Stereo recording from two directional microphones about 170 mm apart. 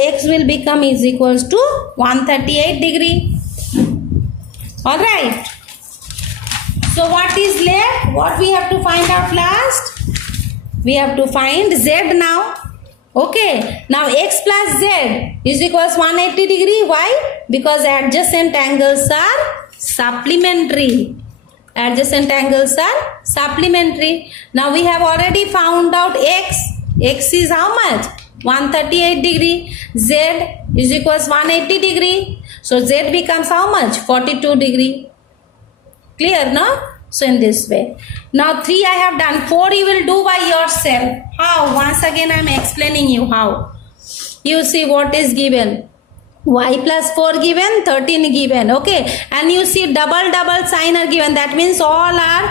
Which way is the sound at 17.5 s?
25° left (ahead or behind).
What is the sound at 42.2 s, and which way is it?
A woman's voice, 50° left (ahead or behind).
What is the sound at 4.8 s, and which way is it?
Speech, 35° left (ahead or behind).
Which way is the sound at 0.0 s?
30° left (ahead or behind).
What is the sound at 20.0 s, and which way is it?
A woman's voice, 45° left (ahead or behind).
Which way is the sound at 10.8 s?
35° left (ahead or behind).